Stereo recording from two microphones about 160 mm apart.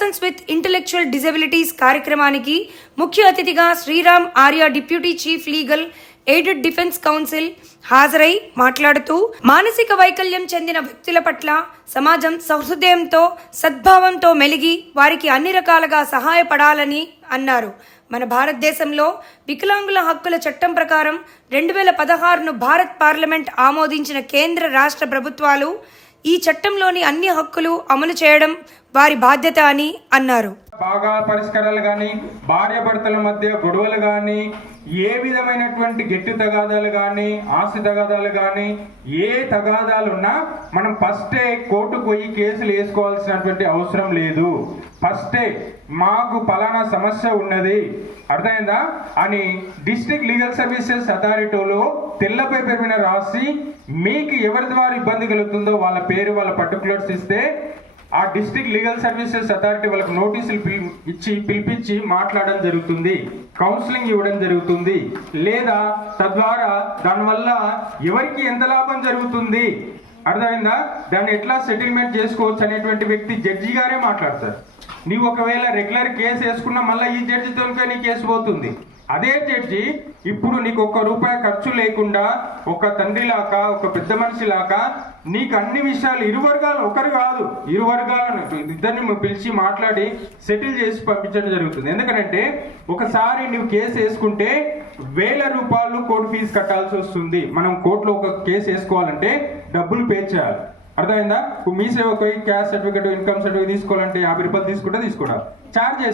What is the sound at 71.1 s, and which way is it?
Speech, 70° right (ahead or behind).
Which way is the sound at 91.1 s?
65° right (ahead or behind).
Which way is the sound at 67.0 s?
80° right.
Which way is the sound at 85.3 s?
75° right (ahead or behind).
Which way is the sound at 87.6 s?
60° right (ahead or behind).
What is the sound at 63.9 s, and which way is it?
Speech, 80° right.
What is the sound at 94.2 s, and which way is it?
Speech, 50° right (ahead or behind).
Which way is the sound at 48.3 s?
80° right.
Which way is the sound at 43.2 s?
85° right.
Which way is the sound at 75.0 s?
70° right (ahead or behind).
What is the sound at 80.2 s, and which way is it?
Speech, 70° right (ahead or behind).